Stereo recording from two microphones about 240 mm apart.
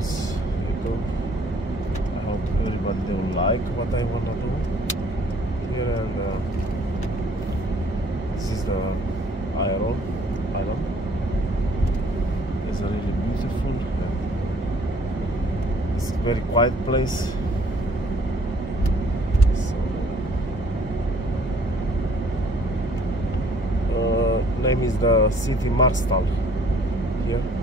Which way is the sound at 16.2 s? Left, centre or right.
Centre.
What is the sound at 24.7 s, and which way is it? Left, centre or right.
Speech, centre.